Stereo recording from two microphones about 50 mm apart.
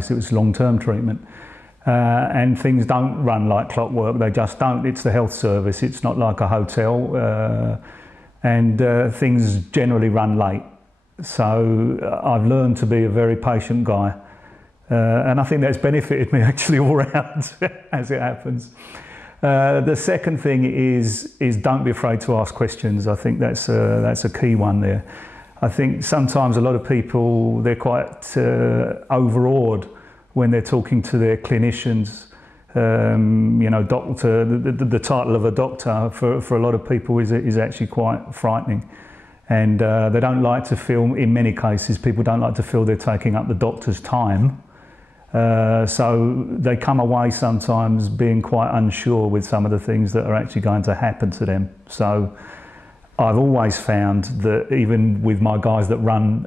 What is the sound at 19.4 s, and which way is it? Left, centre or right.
Speech, right.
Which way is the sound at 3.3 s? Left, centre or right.
Right.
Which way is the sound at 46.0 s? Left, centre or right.
Right.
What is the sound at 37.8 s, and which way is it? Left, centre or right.
Speech, right.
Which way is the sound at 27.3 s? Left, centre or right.
Right.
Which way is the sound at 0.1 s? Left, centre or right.
Right.